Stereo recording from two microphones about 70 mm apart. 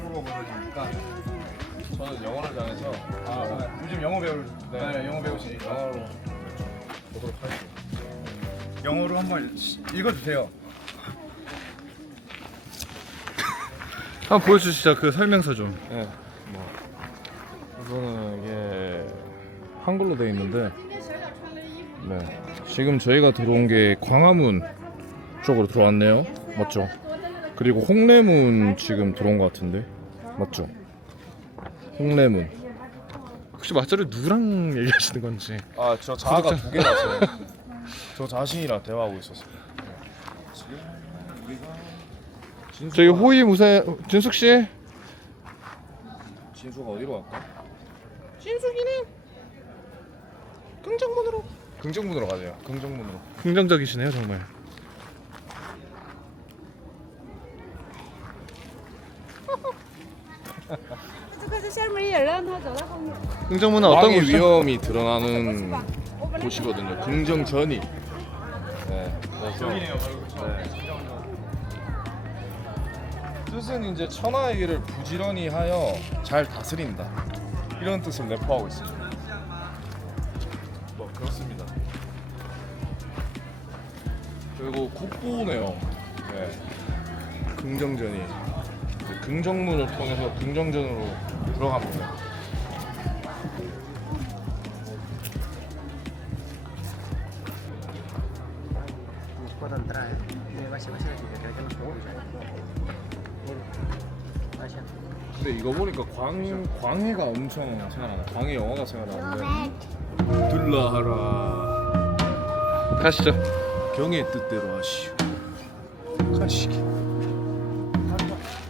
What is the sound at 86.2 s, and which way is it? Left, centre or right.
Run, centre.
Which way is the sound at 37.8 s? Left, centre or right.
Centre.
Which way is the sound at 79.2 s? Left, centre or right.
Right.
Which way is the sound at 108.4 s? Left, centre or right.
Centre.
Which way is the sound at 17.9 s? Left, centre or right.
Right.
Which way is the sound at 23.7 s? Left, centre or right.
Right.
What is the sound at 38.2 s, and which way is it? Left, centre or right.
Speech, centre.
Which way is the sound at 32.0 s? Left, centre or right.
Right.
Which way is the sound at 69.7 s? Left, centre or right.
Centre.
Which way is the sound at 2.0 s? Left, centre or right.
Centre.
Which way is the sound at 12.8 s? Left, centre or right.
Centre.